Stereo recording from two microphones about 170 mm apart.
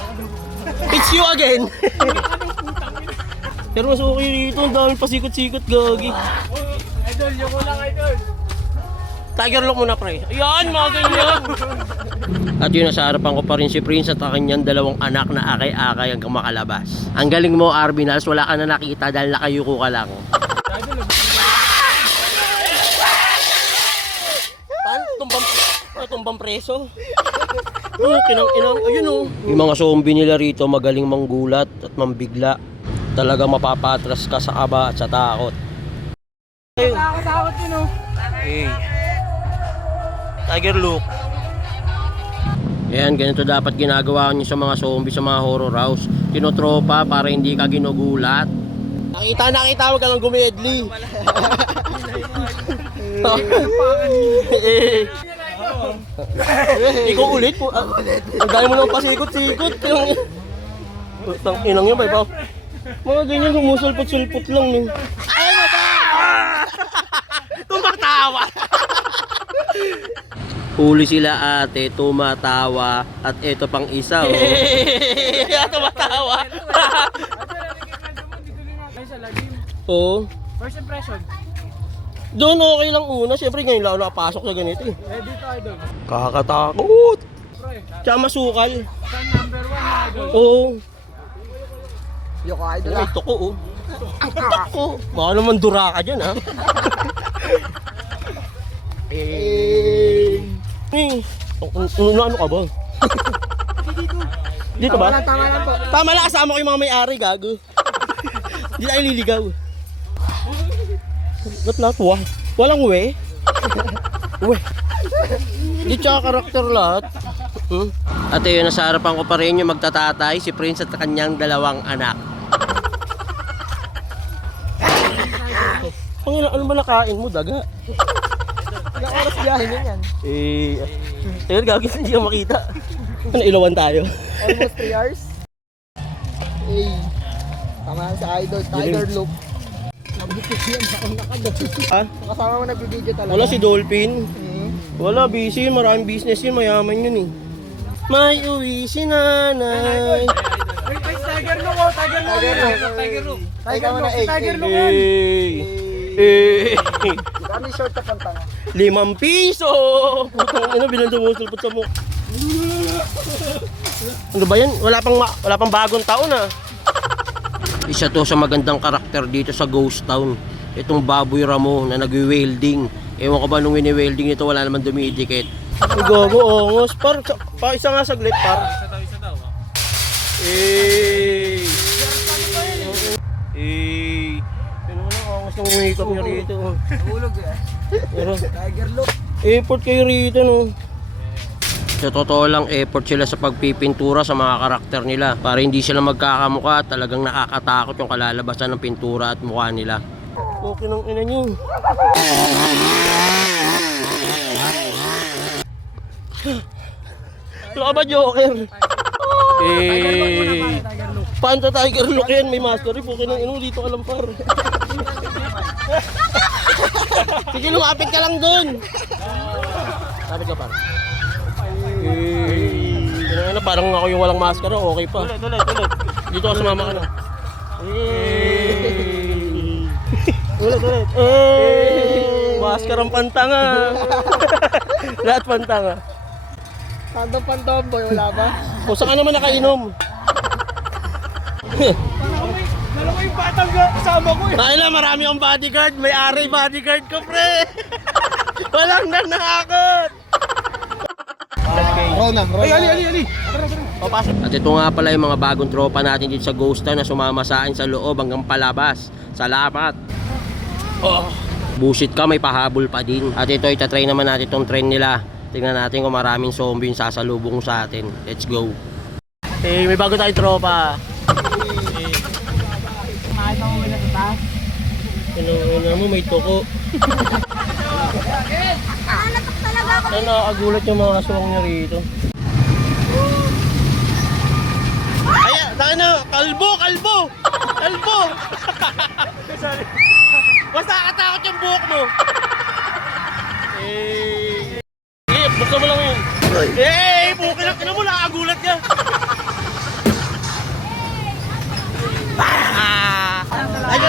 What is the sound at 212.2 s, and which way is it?
A man's voice, 55° right (ahead or behind).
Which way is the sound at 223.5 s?
Centre (ahead or behind).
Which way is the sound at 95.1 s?
30° right (ahead or behind).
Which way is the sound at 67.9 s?
Centre (ahead or behind).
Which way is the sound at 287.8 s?
30° left (ahead or behind).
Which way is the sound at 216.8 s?
30° right (ahead or behind).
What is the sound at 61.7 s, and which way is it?
Speech, 20° right (ahead or behind).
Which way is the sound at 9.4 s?
15° right (ahead or behind).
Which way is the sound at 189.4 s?
40° right (ahead or behind).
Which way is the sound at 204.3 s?
40° right (ahead or behind).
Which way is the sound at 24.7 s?
20° right (ahead or behind).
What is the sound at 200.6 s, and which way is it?
Speech, 20° right (ahead or behind).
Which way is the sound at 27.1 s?
Centre (ahead or behind).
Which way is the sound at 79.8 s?
30° right (ahead or behind).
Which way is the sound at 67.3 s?
10° right (ahead or behind).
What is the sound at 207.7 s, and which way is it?
A man's voice, centre (ahead or behind).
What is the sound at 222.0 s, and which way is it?
Music, 20° right (ahead or behind).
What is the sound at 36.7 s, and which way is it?
Speech, 15° right (ahead or behind).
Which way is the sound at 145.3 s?
50° right (ahead or behind).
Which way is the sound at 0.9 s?
40° right (ahead or behind).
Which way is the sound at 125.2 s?
20° right (ahead or behind).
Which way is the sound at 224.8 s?
25° right (ahead or behind).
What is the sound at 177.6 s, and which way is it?
Speech, 10° right (ahead or behind).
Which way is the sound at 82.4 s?
35° right (ahead or behind).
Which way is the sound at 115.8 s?
30° right (ahead or behind).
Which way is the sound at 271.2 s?
Centre (ahead or behind).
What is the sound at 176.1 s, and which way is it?
Speech, 20° right (ahead or behind).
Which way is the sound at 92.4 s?
25° right (ahead or behind).